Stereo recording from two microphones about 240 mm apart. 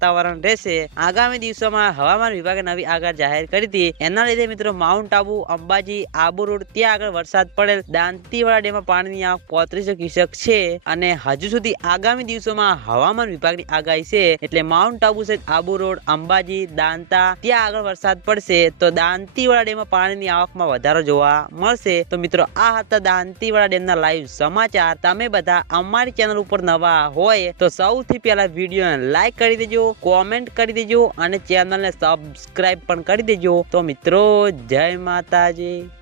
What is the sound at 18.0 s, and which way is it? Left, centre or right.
Speech, right.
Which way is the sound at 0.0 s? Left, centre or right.
Right.